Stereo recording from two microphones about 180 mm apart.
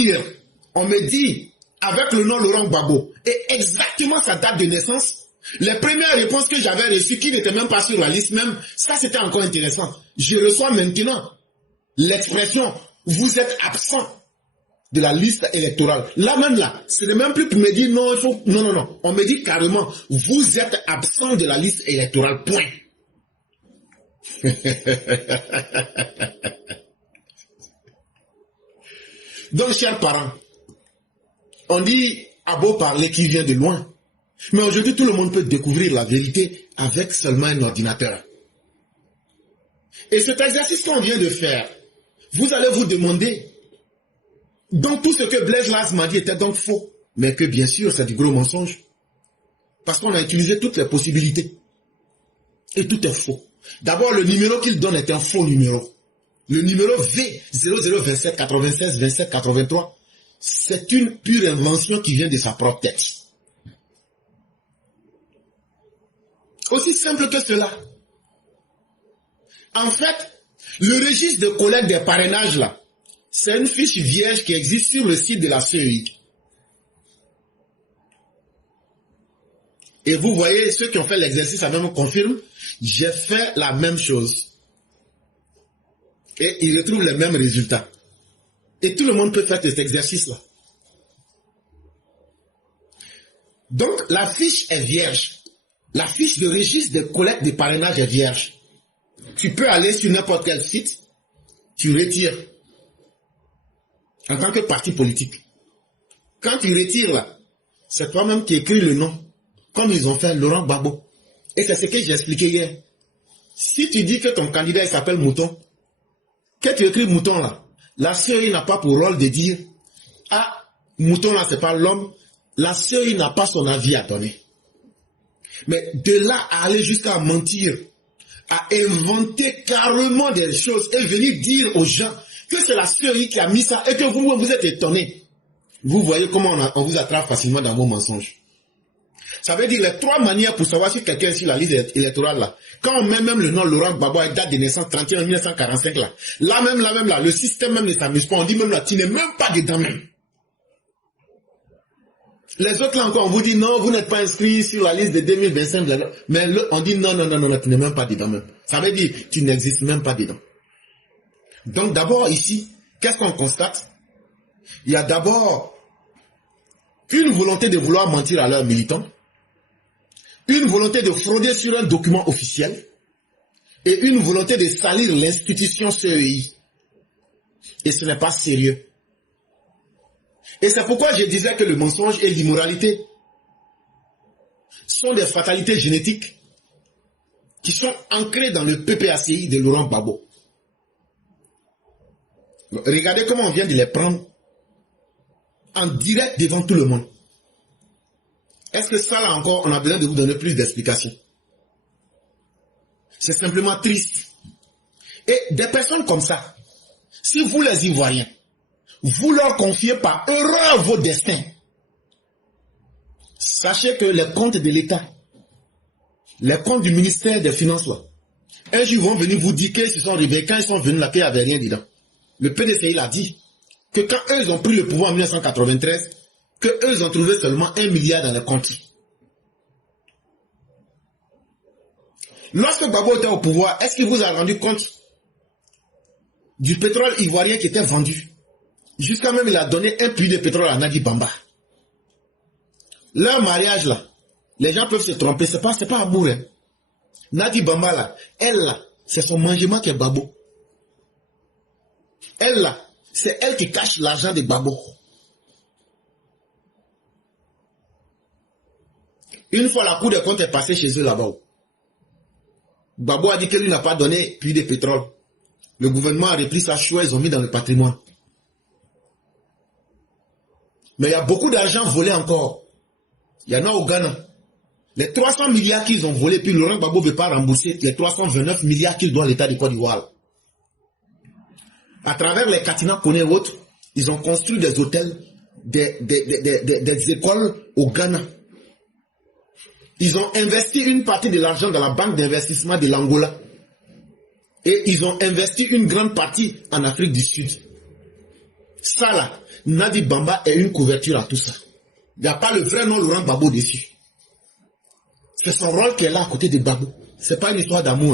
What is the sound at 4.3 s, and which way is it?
Speech, 45° left (ahead or behind).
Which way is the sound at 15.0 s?
40° left (ahead or behind).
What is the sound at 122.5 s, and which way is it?
A man's voice, 45° left (ahead or behind).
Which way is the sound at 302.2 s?
55° left (ahead or behind).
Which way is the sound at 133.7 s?
40° left (ahead or behind).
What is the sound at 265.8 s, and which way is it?
Speech, 45° left (ahead or behind).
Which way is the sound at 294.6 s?
45° left (ahead or behind).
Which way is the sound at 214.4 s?
35° left (ahead or behind).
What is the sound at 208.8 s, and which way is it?
Speech, 40° left (ahead or behind).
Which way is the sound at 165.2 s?
50° left (ahead or behind).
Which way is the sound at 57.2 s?
Centre (ahead or behind).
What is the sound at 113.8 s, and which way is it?
A man's voice, 45° left (ahead or behind).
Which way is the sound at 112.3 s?
40° left (ahead or behind).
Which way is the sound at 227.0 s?
45° left (ahead or behind).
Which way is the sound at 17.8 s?
40° left (ahead or behind).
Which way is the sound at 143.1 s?
45° left (ahead or behind).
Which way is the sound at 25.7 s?
55° left (ahead or behind).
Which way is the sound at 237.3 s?
40° left (ahead or behind).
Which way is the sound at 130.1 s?
40° left (ahead or behind).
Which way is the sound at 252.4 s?
45° left (ahead or behind).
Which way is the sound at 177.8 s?
40° left (ahead or behind).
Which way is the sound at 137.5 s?
50° left (ahead or behind).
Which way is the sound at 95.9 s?
45° left (ahead or behind).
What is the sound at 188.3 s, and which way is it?
Speech, 50° left (ahead or behind).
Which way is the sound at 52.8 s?
50° left (ahead or behind).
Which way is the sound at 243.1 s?
45° left (ahead or behind).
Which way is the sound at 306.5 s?
35° left (ahead or behind).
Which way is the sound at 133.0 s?
40° left (ahead or behind).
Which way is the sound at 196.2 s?
40° left (ahead or behind).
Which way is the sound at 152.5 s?
45° left (ahead or behind).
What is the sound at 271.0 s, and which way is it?
Speech, 40° left (ahead or behind).